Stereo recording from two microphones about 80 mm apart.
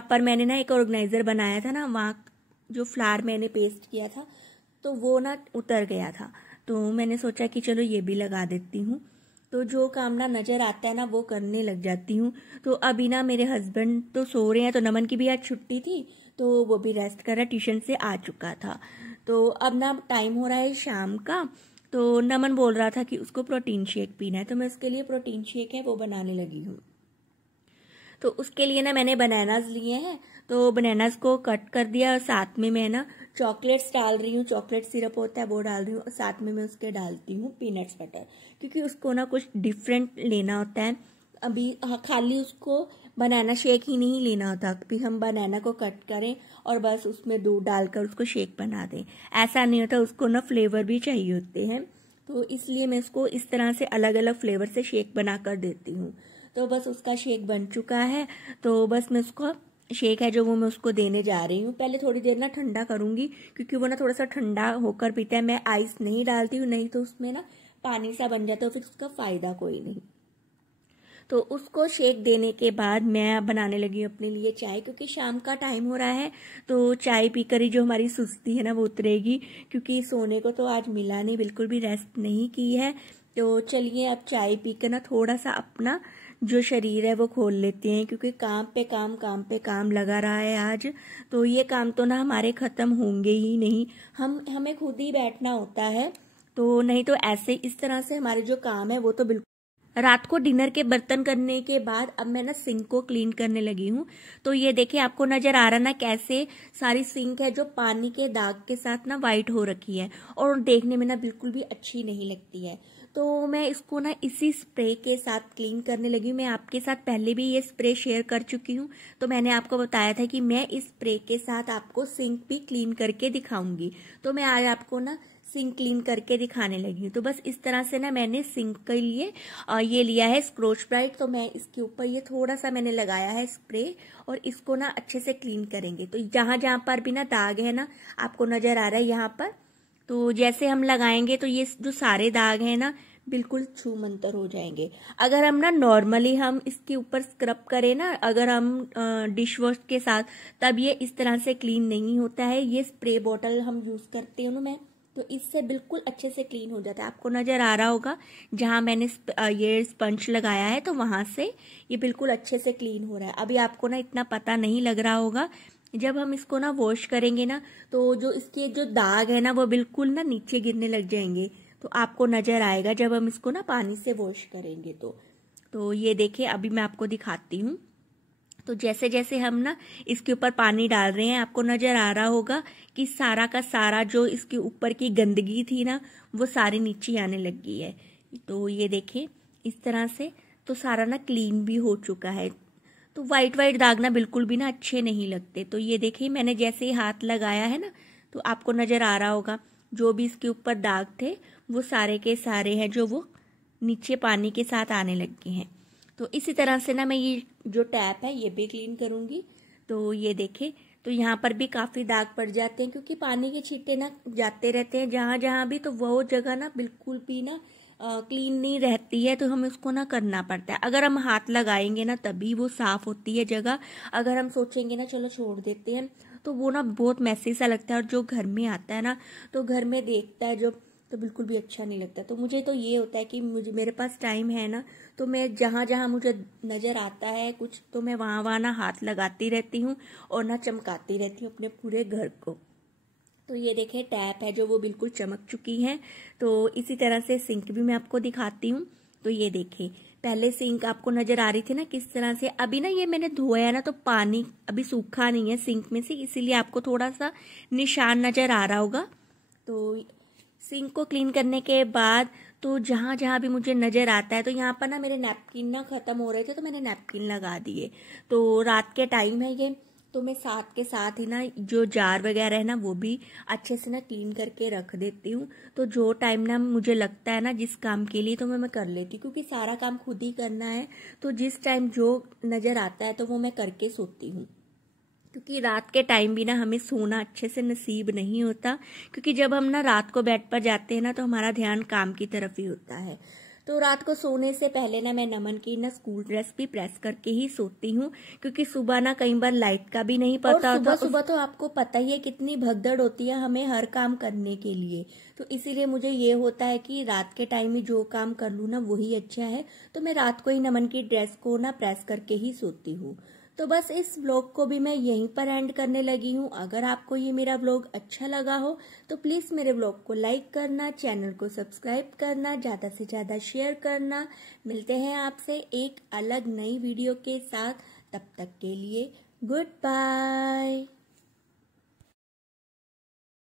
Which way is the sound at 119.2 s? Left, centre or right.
Right.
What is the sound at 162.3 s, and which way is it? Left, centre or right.
A woman's voice, right.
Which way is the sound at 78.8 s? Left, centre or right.
Centre.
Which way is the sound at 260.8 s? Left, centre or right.
Centre.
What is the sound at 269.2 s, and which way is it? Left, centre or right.
A woman's voice, right.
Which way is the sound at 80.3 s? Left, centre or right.
Right.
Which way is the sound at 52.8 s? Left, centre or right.
Right.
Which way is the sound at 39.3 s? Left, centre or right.
Centre.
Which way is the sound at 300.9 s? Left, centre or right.
Right.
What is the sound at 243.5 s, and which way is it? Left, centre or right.
Speech, right.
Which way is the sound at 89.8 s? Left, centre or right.
Right.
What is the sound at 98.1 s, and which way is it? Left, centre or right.
A woman's voice, right.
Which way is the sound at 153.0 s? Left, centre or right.
Right.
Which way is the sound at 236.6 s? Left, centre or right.
Right.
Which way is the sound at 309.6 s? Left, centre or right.
Right.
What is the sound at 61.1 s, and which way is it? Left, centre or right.
A woman's voice, right.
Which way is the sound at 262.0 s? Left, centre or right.
Right.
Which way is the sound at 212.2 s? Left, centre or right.
Right.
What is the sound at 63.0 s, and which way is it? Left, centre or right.
A woman's voice, right.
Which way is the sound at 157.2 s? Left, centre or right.
Right.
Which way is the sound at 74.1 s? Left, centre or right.
Right.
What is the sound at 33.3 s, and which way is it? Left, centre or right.
Speech, right.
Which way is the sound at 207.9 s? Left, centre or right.
Right.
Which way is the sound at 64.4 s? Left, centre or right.
Centre.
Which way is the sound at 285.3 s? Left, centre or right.
Right.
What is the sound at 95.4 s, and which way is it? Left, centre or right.
Speech, right.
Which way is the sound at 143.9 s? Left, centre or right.
Right.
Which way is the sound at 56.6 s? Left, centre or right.
Right.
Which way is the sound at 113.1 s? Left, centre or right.
Right.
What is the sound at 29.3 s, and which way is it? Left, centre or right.
A woman's voice, right.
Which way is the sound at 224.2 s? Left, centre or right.
Right.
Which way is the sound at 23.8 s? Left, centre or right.
Centre.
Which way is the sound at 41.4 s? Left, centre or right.
Right.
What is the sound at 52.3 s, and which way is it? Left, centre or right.
Speech, right.